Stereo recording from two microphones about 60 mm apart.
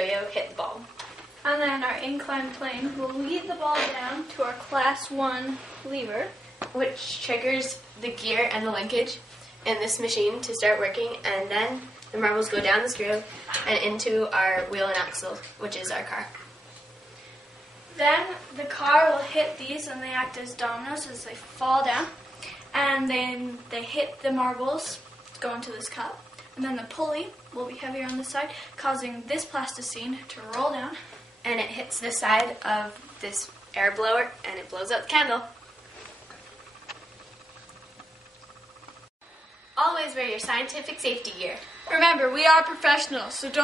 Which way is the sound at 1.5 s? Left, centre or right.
Centre.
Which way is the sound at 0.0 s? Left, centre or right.
Centre.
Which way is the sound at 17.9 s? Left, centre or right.
Centre.